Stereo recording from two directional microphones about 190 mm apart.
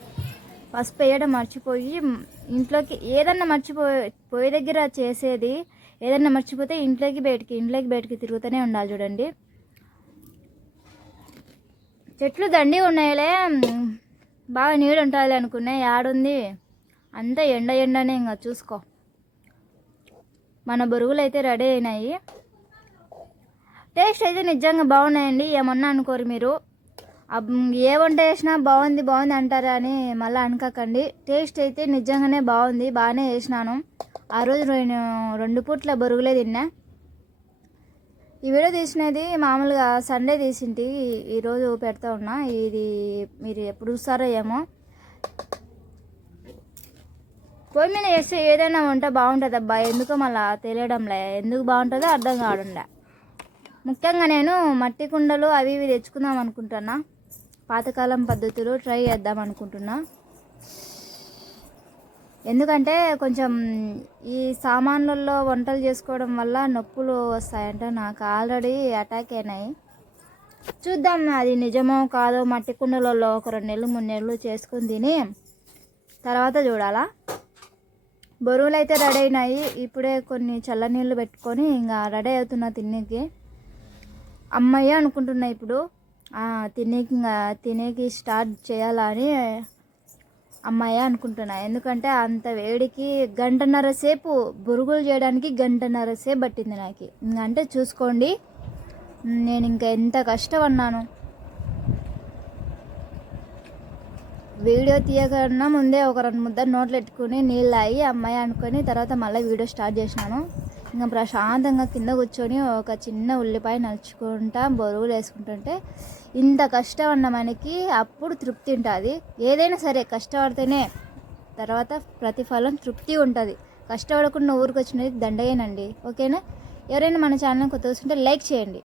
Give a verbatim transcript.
పసుపు వేయడం మర్చిపోయి ఇంట్లోకి ఏదన్నా మర్చిపోయి పొయ్యి దగ్గర చేసేది ఏదన్నా మర్చిపోతే ఇంట్లోకి బయటికి ఇంట్లోకి బయటికి తిరుగుతూనే ఉండాలి. చూడండి చెట్లు దండి ఉన్నాయిలే బాగా నీడ ఉంటుంది అనుకున్నా, యాడుంది అంతా ఎండ ఎండనే. ఇంకా చూసుకో మన బొరుగులు అయితే రెడీ అయినాయి. టేస్ట్ అయితే నిజంగా బాగున్నాయండి, ఏమన్నా అనుకోరు మీరు. ఏ వంట చేసినా బాగుంది బాగుంది అంటారా అని మళ్ళీ అనుకోకండి. టేస్ట్ అయితే నిజంగానే బాగుంది, బాగానే చేసినాను. ఆ రోజు నేను రెండు పూట్ల బొరుగులే తిన్నా. ఈ వీడియో తీసినది మామూలుగా సండే తీసింటి, ఈరోజు పెడతా ఉన్నా. ఇది మీరు ఎప్పుడు చూస్తారో ఏమో. పొయ్యి మీద చేస్తే ఏదైనా వంట బాగుంటుంది అబ్బా, ఎందుకో మళ్ళీ తెలియడంలే. ఎందుకు బాగుంటుందో అర్థం కావడంలే. ముఖ్యంగా నేను మట్టి కుండలు అవి ఇవి తెచ్చుకుందాం అనుకుంటున్నా. పాతకాలం పద్ధతులు ట్రై చేద్దాం అనుకుంటున్నా. ఎందుకంటే కొంచెం ఈ సామాన్లలో వంటలు చేసుకోవడం వల్ల నొప్పులు వస్తాయంట. నాకు ఆల్రెడీ అటాక్ అయినాయి. చూద్దాం అది నిజమో కాదో. మట్టి కుండలలో ఒక రెండు నెలలు మూడు నెలలు చేసుకుని తిని తర్వాత చూడాలా. బొరుగులు అయితే రెడీ అయినాయి. ఇప్పుడే కొన్ని చల్ల నీళ్ళు పెట్టుకొని ఇంకా రెడీ అవుతున్నా తినేకి. అమ్మయ్య అనుకుంటున్నా ఇప్పుడు తినేకి ఇంకా తినేకి స్టార్ట్ చేయాలని అమ్మాయి అనుకుంటున్నా. ఎందుకంటే అంత వేడికి గంటన్నర సేపు బొరుగులు చేయడానికి గంటన్నర సేపు పట్టింది నాకు. ఇంకంటే చూసుకోండి నేను ఇంకా ఎంత కష్టపడినాను. వీడియో తీయకన్నా ముందే ఒక రెండు ముద్ద నోట్లు పెట్టుకుని నీళ్ళు అయ్యి అమ్మాయి అనుకొని తర్వాత మళ్ళీ వీడియో స్టార్ట్ చేసినాను. ఇంకా ప్రశాంతంగా కింద కూర్చొని ఒక చిన్న ఉల్లిపాయ నలుచుకుంటా బొరుగులు వేసుకుంటుంటే ఇంత కష్టపడిన మనకి అప్పుడు తృప్తి ఉంటుంది. ఏదైనా సరే కష్టపడితేనే తర్వాత ప్రతిఫలం తృప్తి ఉంటుంది. కష్టపడకుండా ఊరికి వచ్చినది దండయేనండి. ఓకేనా? ఎవరైనా మన ఛానల్ కొత్తగా వస్తుంటే లైక్ చేయండి.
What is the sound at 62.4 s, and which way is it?
A woman's voice, 15° right (ahead or behind).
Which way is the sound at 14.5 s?
10° right (ahead or behind).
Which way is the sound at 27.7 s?
10° right (ahead or behind).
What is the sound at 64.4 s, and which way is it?
A woman's voice, 15° right (ahead or behind).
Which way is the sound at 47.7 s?
10° right (ahead or behind).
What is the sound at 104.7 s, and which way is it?
Speech, 25° right (ahead or behind).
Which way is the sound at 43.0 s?
15° right (ahead or behind).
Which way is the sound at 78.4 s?
15° right (ahead or behind).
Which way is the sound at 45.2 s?
15° right (ahead or behind).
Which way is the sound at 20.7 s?
5° right (ahead or behind).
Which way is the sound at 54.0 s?
10° right (ahead or behind).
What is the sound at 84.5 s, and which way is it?
A woman's voice, 15° right (ahead or behind).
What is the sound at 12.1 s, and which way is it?
A woman's voice, 10° right (ahead or behind).